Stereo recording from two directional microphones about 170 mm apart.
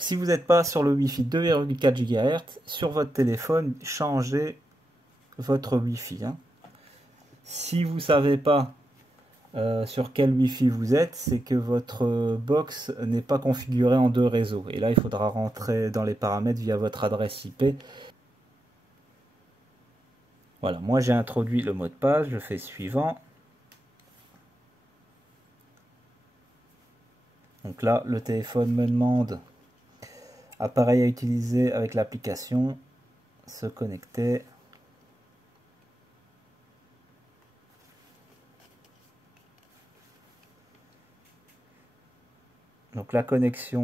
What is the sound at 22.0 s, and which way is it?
Speech, 15° right (ahead or behind).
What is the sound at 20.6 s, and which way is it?
Speech, 25° right (ahead or behind).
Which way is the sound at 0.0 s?
20° right (ahead or behind).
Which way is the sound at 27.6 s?
20° right (ahead or behind).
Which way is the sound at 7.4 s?
40° right (ahead or behind).